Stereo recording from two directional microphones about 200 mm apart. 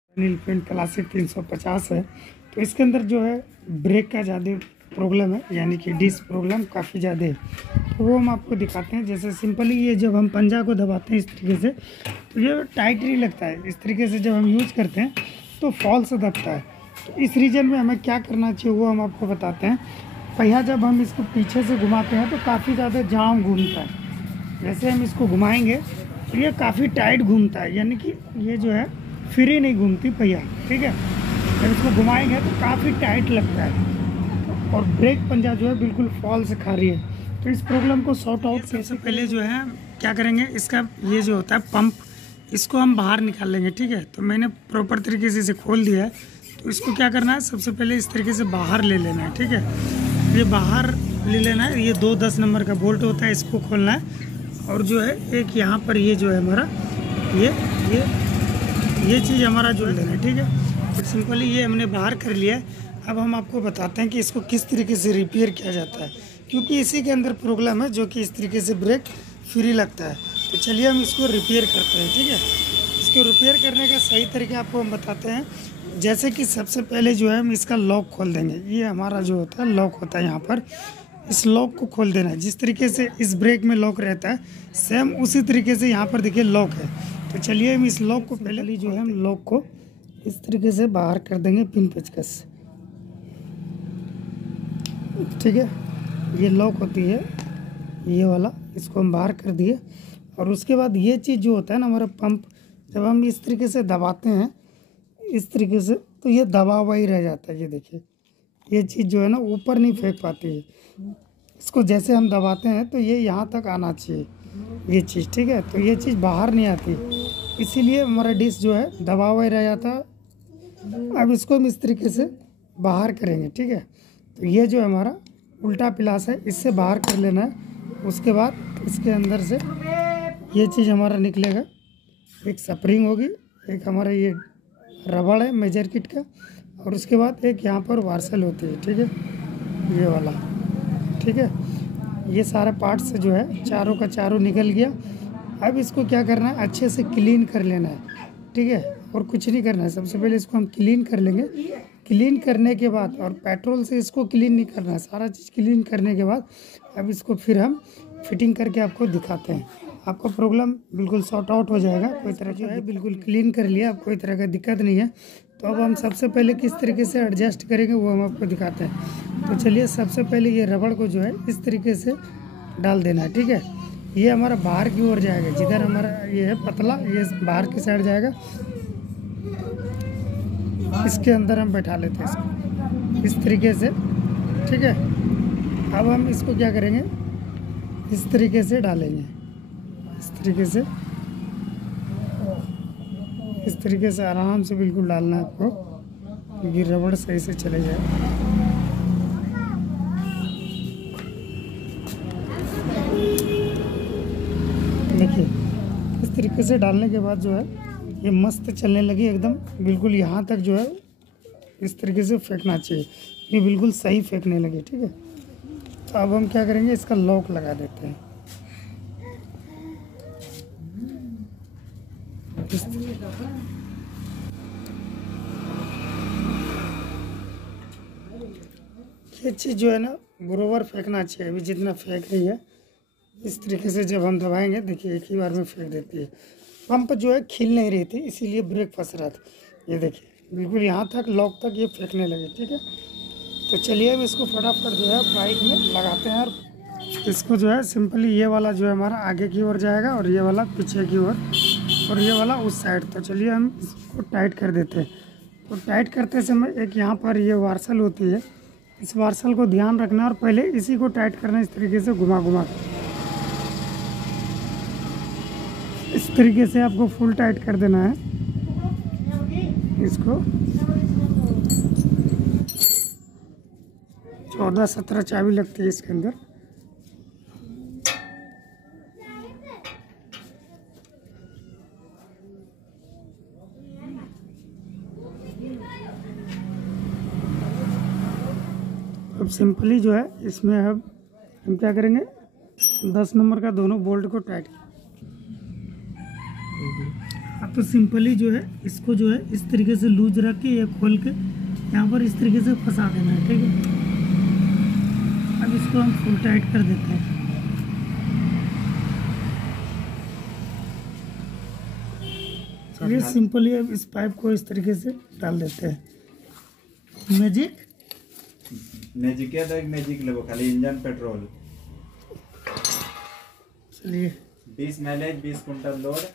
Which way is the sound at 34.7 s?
15° left (ahead or behind).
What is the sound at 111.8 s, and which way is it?
A woman's voice, 40° left (ahead or behind).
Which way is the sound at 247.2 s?
10° left (ahead or behind).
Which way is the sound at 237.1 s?
25° left (ahead or behind).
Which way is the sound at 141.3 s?
30° left (ahead or behind).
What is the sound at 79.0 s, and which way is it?
Speech, 25° left (ahead or behind).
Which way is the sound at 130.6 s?
25° left (ahead or behind).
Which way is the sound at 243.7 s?
25° left (ahead or behind).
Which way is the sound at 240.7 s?
25° left (ahead or behind).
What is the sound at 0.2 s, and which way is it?
A man's voice, 5° left (ahead or behind).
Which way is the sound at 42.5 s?
10° left (ahead or behind).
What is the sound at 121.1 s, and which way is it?
Speech, 30° left (ahead or behind).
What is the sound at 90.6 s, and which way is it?
Speech, 35° left (ahead or behind).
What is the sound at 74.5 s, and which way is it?
Speech, 20° left (ahead or behind).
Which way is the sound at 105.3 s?
35° left (ahead or behind).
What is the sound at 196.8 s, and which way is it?
Speech, 40° left (ahead or behind).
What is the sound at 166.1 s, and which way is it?
Speech, 30° left (ahead or behind).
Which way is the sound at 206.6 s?
30° left (ahead or behind).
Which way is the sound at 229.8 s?
30° left (ahead or behind).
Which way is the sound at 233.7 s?
25° left (ahead or behind).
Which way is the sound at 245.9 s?
30° left (ahead or behind).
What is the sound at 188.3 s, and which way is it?
Speech, 35° left (ahead or behind).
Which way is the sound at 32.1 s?
10° left (ahead or behind).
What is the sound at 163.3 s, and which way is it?
Speech, 30° left (ahead or behind).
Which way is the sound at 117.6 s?
25° left (ahead or behind).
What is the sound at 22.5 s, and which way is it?
Speech, 5° left (ahead or behind).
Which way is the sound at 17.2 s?
Centre (ahead or behind).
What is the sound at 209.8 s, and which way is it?
A woman's voice, 35° left (ahead or behind).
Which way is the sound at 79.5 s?
5° left (ahead or behind).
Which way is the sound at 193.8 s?
40° left (ahead or behind).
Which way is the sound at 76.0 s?
5° left (ahead or behind).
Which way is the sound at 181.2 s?
35° left (ahead or behind).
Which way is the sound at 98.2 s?
20° left (ahead or behind).